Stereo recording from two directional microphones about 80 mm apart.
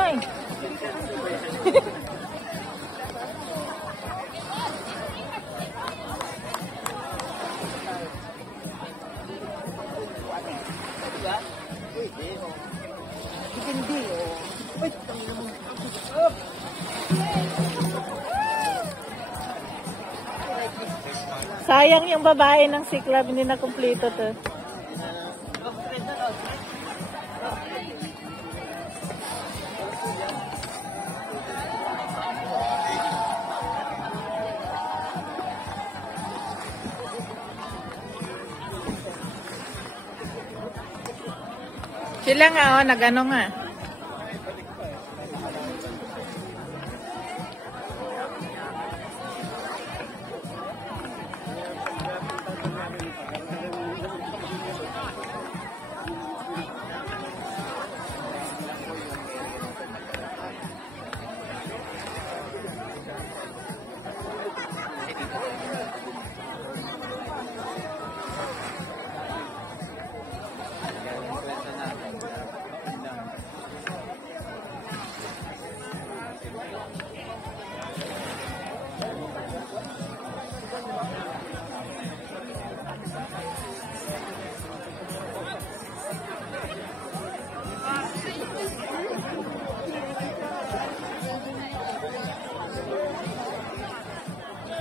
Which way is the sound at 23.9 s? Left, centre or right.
Right.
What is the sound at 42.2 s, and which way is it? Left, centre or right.
A woman's voice, centre.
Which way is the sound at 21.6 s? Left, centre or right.
Right.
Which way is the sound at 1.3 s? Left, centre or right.
Centre.